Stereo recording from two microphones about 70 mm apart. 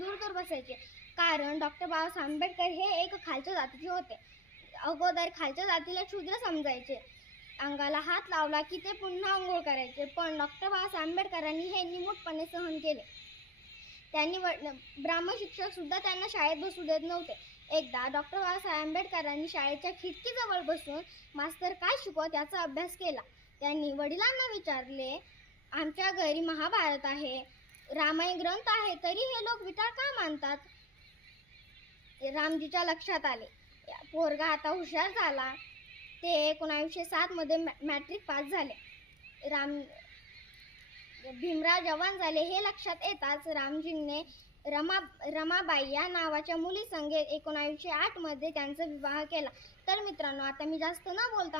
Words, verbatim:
दूर दूर बसायचे, कारण डॉक्टर बाबासाहेब आंबेडकर हे एक खालच्या जातीचे होते. अगोदर खालच्या जातीला शूद्र समजायचे. अंगाला हात लावला की ते पुन्हा अंघोळ करायचे. पण डॉक्टर बाबासाहेब आंबेडकरांनी हे निमूटपणे सहन केले. त्यांनी ब्राह्मण शिक्षक सुद्धा त्यांना शाळेत बसू देत नव्हते. एकदा डॉक्टर बाबासाहेब आंबेडकरांनी शाळेच्या खिडकीजवळ बसून मास्तर काय शिकवत याचा अभ्यास केला. त्यांनी वडिलांना विचारले, आमच्या घरी महाभारत आहे, रामायण ग्रंथ आहे, तरी हे लोक विटाळ का मानतात. रामजीच्या लक्षात आले. पोरगा आता हुशार झाला. ते एकोणावीसशे सात मध्ये मॅट्रिक पास झाले. राम भीमराव जवान झाले हे लक्षात येताच रामजींनी रमा रमाबाई या नावाच्या मुलीसंगे एकोणावीसशे आठ मध्ये त्यांचा विवाह केला. तर मित्रांनो, आता मी जास्त न बोलता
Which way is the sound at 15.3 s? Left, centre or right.
Left.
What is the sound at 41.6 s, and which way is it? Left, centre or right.
A woman's voice, left.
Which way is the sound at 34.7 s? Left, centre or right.
Left.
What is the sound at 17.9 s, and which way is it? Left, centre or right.
A woman's voice, left.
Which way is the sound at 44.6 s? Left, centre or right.
Left.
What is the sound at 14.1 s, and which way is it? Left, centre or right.
A woman's voice, left.